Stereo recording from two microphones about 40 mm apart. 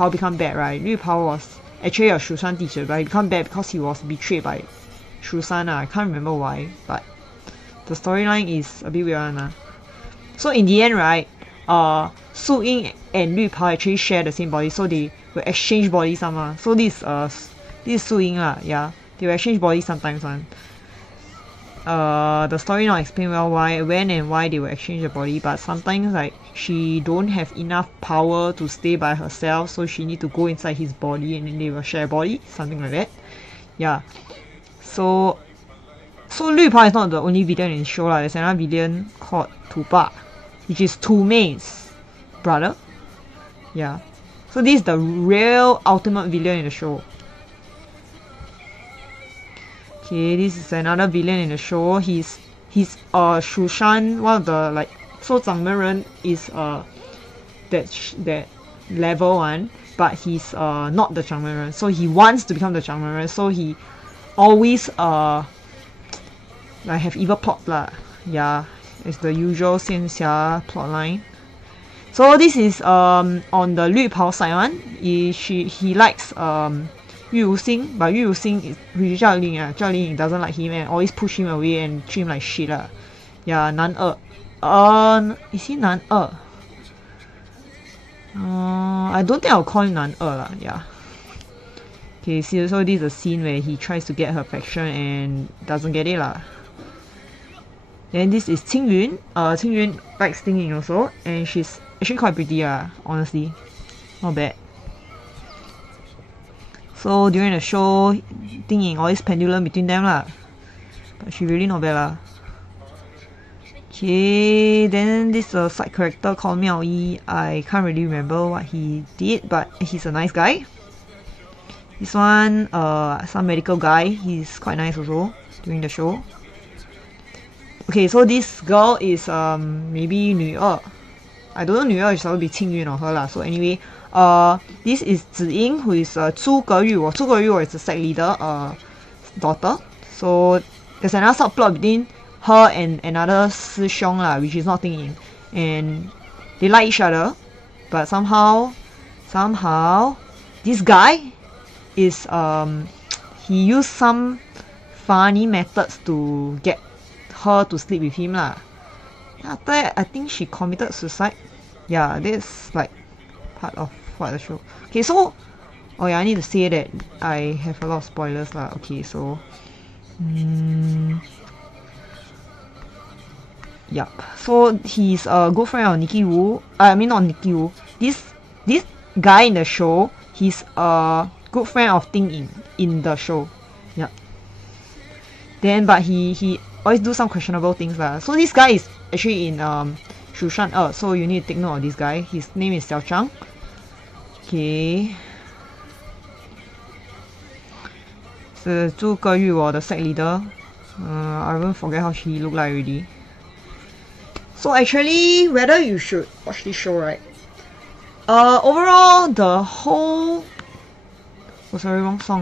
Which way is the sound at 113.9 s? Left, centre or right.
Centre.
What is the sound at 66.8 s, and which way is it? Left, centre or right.
Speech, centre.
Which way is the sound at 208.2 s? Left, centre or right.
Centre.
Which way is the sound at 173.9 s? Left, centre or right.
Centre.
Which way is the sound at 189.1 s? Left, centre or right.
Centre.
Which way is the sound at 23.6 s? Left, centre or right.
Centre.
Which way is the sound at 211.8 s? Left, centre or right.
Centre.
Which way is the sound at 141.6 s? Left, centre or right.
Centre.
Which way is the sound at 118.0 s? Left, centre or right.
Centre.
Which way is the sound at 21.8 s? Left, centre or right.
Centre.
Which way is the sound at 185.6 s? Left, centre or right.
Centre.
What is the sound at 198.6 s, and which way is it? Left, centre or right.
Speech, centre.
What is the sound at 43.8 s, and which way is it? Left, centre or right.
Speech, centre.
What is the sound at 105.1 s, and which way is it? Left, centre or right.
Music, centre.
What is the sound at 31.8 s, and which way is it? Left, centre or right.
Speech, centre.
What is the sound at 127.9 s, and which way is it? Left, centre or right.
Speech, centre.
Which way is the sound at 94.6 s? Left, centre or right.
Centre.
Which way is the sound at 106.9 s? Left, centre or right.
Centre.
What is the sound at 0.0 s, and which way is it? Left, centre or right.
Speech, centre.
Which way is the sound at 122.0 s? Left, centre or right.
Centre.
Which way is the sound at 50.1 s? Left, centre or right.
Centre.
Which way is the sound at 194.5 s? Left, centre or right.
Centre.